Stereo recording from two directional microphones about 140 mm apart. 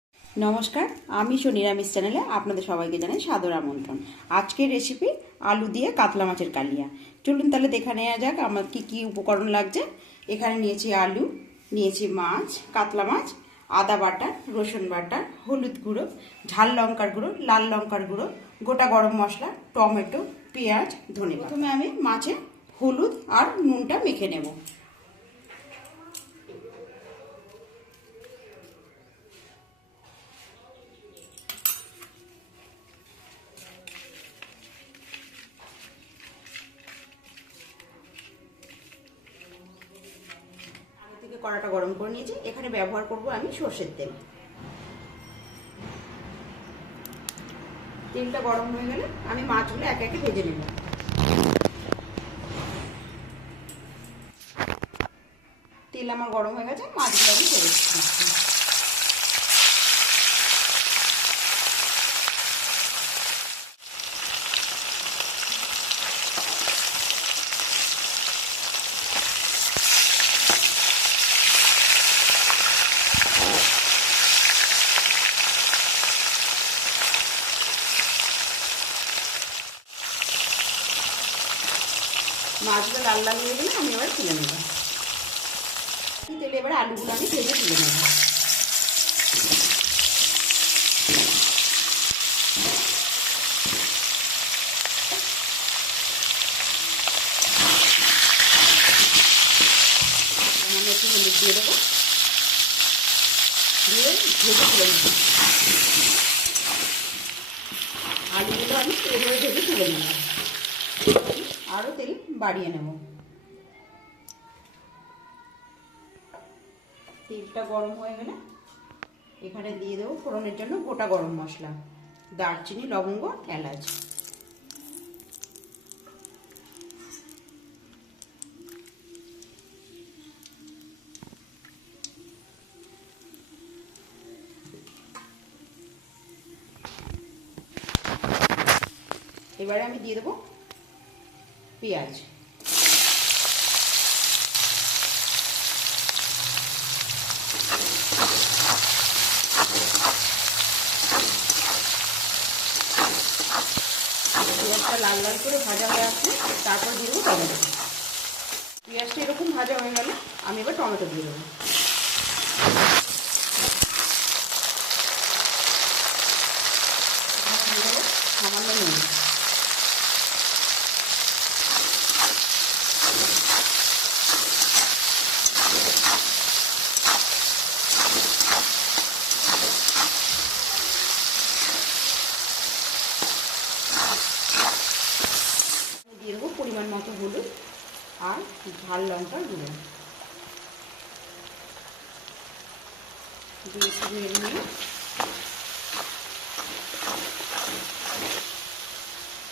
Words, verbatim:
नमस्कार आमिष और निरामिष चैनेले आपनादेर सबाइके जानाई सादर आमंत्रण। आजकेर रेसिपि आलू दिए कातला माछेर कालिया। चलुन ताहले देखे नेওয়া যাক आमार कि कि उपकरण लागছে। एखाने निয়েছি आलू, निয়েছি माछ, कातला माछ, आदा बाटा, रसुन बाटा, हलुद गुঁড়ো, झाल लंकार गुঁড়ো, लाल लंकार गुঁড়ো, गोटा गरम मशला, टमेटो, पेঁয়াজ, धने। प्रथमे आमि माछे हलुद और नुनटा मेखे नेब। কড়াটা গরম করে নিয়েছি। এখানে ব্যবহার করব আমি সরষের তেল। তেলটা গরম হয়ে গেলে আমি মাছগুলো একে একে ভেজে নেব। তেল আমার গরম হয়ে গেছে, মাছগুলো আমি ছেড়ে দিচ্ছি। মাছগুলো লাল লাল হয়ে গেলে আমি এবার তুলে নেব। তেলে এবার আলুগুলো আমি ভেজে তুলে নেব। আমি একটু হলুদ দিয়ে দেবো, দিয়ে ভেজে তুলে নেব। আলুগুলো আমি এভাবে ভেজে তুলে নেব। আরো তেল বাড়িয়ে নেব। তেলটা গরম হয়ে গেলে এখানে দিয়ে দেবো ফোড়নের জন্য গোটা গরম মশলা, দারচিনি, লবঙ্গ, এলাচ। এবারে আমি দিয়ে দেবো পেঁয়াজ। পেঁয়াজটা লাল লাল করে ভাজা হয়ে আসলে তারপর দিয়ে দেবো টমেটো। পেঁয়াজটা এরকম ভাজা হয়ে গেলে আমি এবার টমেটো দিয়ে দেবো। সামান্য নুন। দিয়ে দেবো পরিমাণ মতো হলুদ আর ঝাল লঙ্কার গুঁড়ো। দিয়ে নেড়ে নিয়ে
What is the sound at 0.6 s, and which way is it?
A woman's voice, 45° left (ahead or behind).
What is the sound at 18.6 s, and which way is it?
A man's voice, 55° left (ahead or behind).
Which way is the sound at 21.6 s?
70° left (ahead or behind).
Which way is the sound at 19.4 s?
40° left (ahead or behind).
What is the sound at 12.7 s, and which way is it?
Speech, 50° left (ahead or behind).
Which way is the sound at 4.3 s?
50° left (ahead or behind).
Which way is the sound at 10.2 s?
80° left.